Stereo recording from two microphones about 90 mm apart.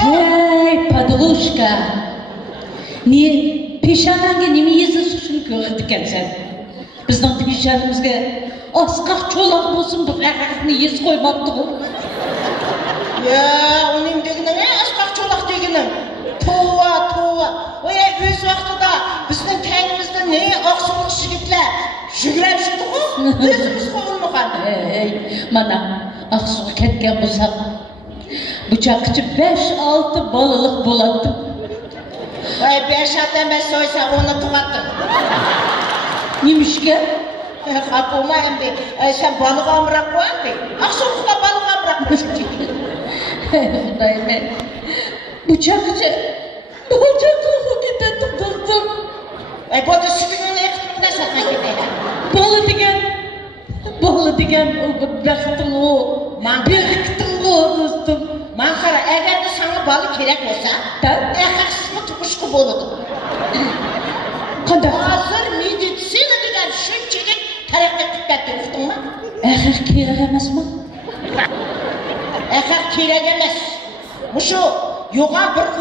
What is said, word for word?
Hey poдружка, ne peshonangga nima yezasiz shuni ko'rib ekansan. Bizning peshonamizga asqaq cho'loq bo'lsin deb raqaqni yez qo'ymabdi-ku. Ya, uning deganing asqaq cho'loq deganing. Tova, tova. Oy, o'z vaqtida bizning tangimizda ne oqsoqlik yigitlar yugurishdi-ku. O'zimiz qo'yilmagan. Ey, mana oqsoq ketgan bo'lsa bıçakçı beş altı balılık bulattım. Ay beş altı emas soysa onu tumattın. Nimişke? Kapıma emdi. Sen balık amrak bu emdi. Akşamlıkla balık amrak bu çünkü. Bıçakçı bıçaklığı gidelim dostum. Ay bu da sütünün ekitinde satmak gidelim. Balı digen. Balı digen o bıraktın o. Bıraktın o dostum. Mankara, eğer de sana balı kerek olsa, erkeksiz mi tukuşku boludu? Hazır medisina degen şunçelik terekketlik ettin, uktun mu? Erkek kerek emez mi? Erkek kerek emez. Bu şu, yoğan bir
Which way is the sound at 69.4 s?
60° left (ahead or behind).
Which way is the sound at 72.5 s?
60° left (ahead or behind).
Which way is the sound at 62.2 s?
60° left (ahead or behind).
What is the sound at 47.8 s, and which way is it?
Music, 65° left (ahead or behind).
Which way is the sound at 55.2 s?
60° left (ahead or behind).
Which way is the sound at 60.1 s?
60° left (ahead or behind).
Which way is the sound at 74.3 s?
55° left (ahead or behind).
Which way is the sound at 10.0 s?
60° left (ahead or behind).